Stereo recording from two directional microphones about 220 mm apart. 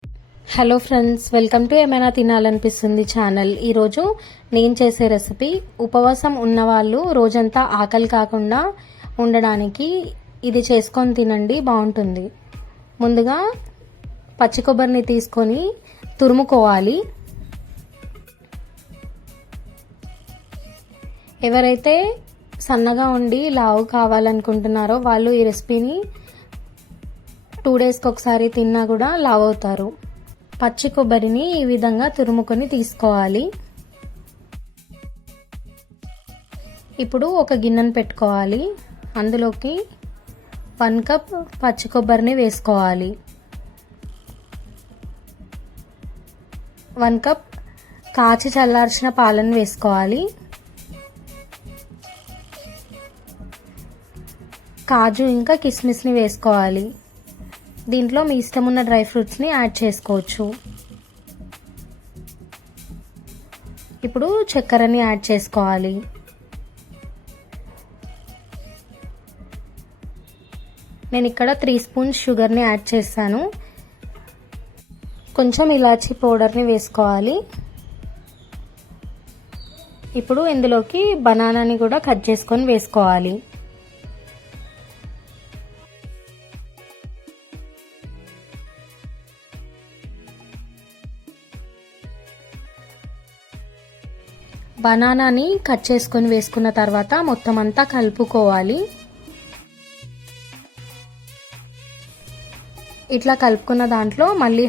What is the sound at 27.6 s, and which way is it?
A woman's voice, 15° left (ahead or behind).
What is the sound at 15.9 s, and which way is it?
A woman's voice, 15° left (ahead or behind).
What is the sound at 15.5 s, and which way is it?
Speech, 10° right (ahead or behind).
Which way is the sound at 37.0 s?
20° left (ahead or behind).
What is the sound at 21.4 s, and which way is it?
A woman's voice, 15° left (ahead or behind).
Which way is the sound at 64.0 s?
10° left (ahead or behind).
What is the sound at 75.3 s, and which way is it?
A woman's voice, 15° left (ahead or behind).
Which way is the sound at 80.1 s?
10° left (ahead or behind).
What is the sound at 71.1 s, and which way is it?
A woman's voice, 10° left (ahead or behind).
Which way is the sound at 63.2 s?
Centre (ahead or behind).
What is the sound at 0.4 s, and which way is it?
A woman's voice, 25° left (ahead or behind).